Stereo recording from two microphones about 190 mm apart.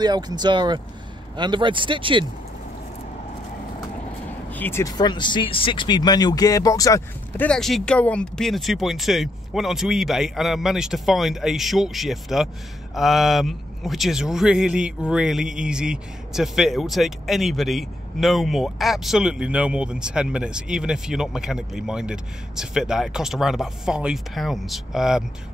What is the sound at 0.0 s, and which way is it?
Speech, 20° right (ahead or behind).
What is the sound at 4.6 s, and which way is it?
Speech, 10° left (ahead or behind).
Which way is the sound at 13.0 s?
Centre (ahead or behind).